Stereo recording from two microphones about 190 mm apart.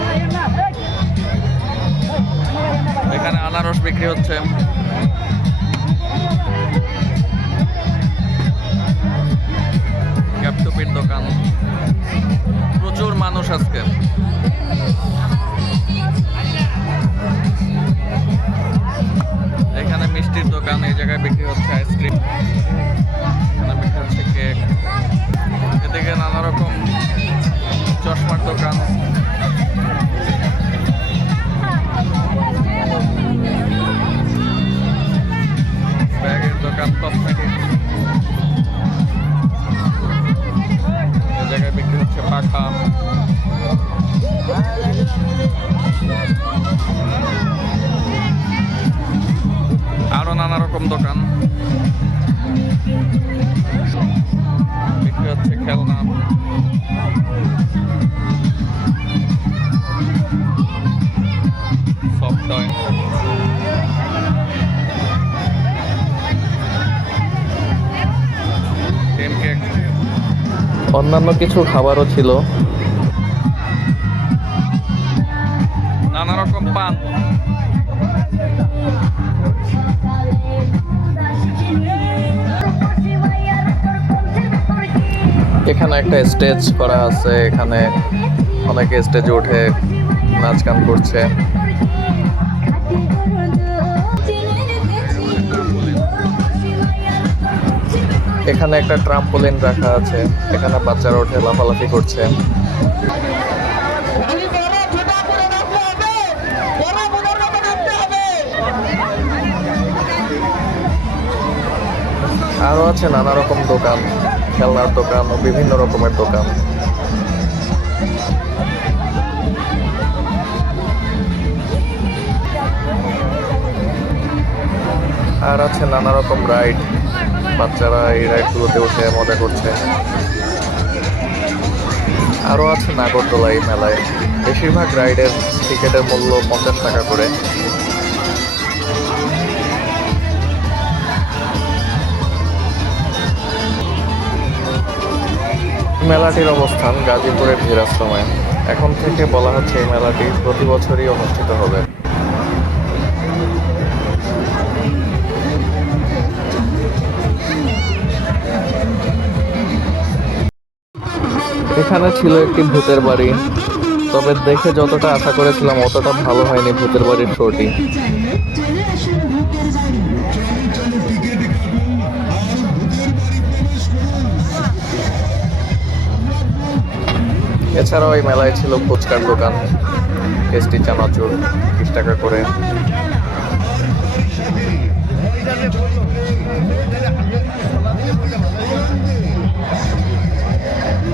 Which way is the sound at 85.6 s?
30° right (ahead or behind).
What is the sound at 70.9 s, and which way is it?
Speech, 5° left (ahead or behind).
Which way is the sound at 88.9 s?
5° right (ahead or behind).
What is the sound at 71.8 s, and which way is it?
Speech, 5° left (ahead or behind).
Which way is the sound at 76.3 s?
5° left (ahead or behind).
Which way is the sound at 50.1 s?
5° left (ahead or behind).